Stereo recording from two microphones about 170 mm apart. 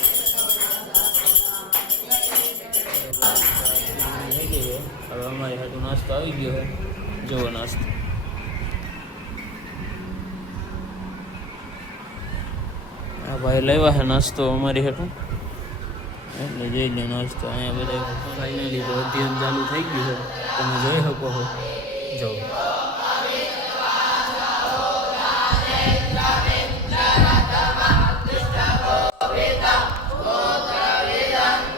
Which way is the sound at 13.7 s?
5° right (ahead or behind).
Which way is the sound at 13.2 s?
15° left (ahead or behind).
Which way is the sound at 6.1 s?
25° right (ahead or behind).